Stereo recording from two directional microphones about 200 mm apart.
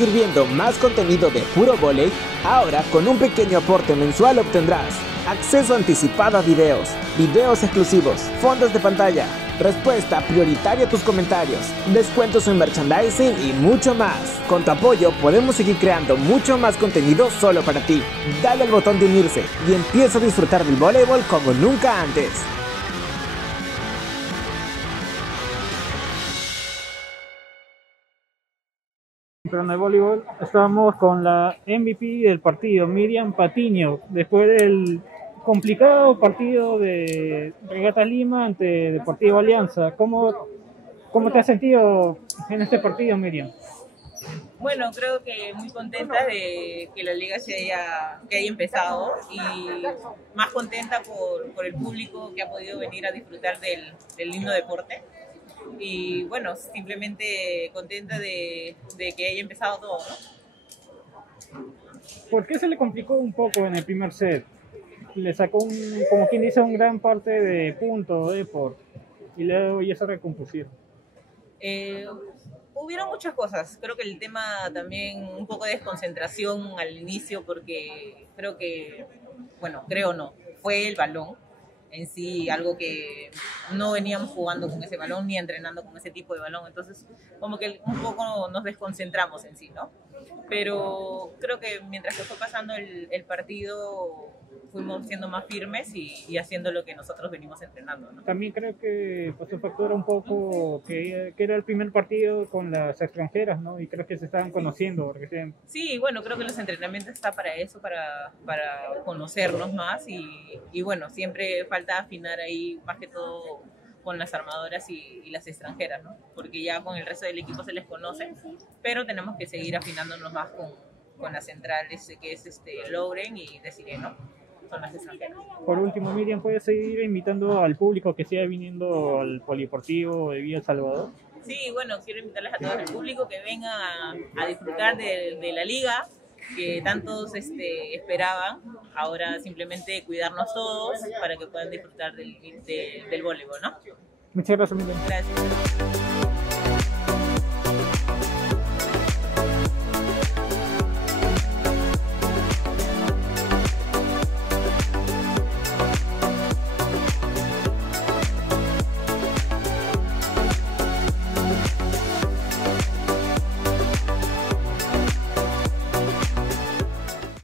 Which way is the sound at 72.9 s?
5° left (ahead or behind).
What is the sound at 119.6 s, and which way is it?
Speech, centre (ahead or behind).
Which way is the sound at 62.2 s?
55° right (ahead or behind).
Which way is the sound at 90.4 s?
5° left (ahead or behind).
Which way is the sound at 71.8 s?
5° left (ahead or behind).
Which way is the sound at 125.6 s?
45° right (ahead or behind).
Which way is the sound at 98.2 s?
50° right (ahead or behind).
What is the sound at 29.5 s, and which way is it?
Speech, 25° right (ahead or behind).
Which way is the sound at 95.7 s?
Centre (ahead or behind).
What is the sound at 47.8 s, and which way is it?
A man's voice, centre (ahead or behind).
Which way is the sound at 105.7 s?
5° left (ahead or behind).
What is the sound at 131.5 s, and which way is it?
Speech, centre (ahead or behind).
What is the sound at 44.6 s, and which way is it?
A man's voice, 10° left (ahead or behind).